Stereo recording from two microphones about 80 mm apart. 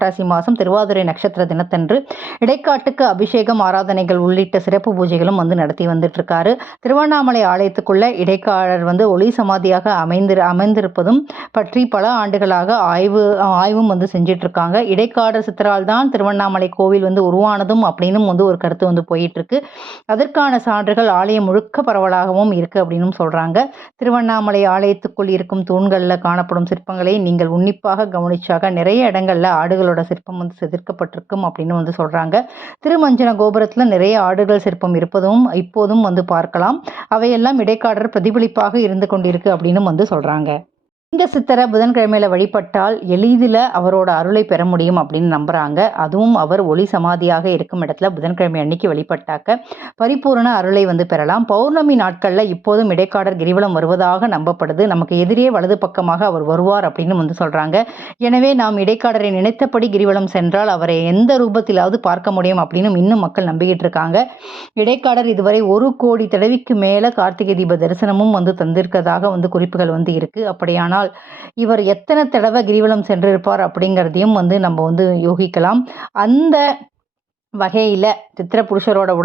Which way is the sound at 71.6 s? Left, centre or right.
Right.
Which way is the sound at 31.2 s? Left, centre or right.
Right.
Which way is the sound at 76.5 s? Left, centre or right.
Right.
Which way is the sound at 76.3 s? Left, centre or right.
Centre.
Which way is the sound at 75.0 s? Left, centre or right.
Right.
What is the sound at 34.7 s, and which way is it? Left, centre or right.
A woman's voice, right.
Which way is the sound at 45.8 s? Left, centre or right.
Right.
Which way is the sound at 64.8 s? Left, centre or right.
Right.